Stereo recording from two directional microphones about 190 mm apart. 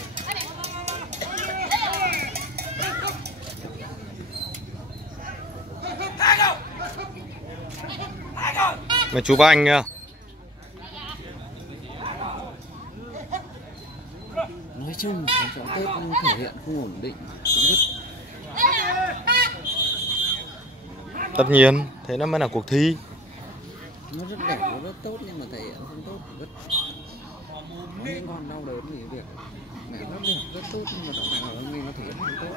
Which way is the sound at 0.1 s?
30° right (ahead or behind).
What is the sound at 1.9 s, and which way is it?
Children playing, 55° right (ahead or behind).